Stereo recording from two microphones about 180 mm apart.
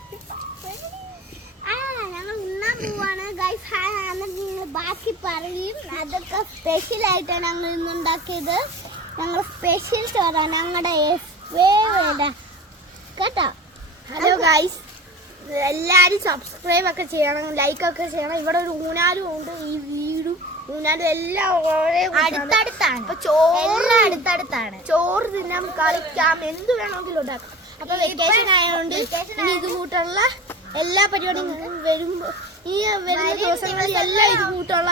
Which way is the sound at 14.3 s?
20° right (ahead or behind).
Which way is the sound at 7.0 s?
15° right (ahead or behind).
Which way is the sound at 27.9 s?
20° right (ahead or behind).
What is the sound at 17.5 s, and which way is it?
A child's voice, 15° right (ahead or behind).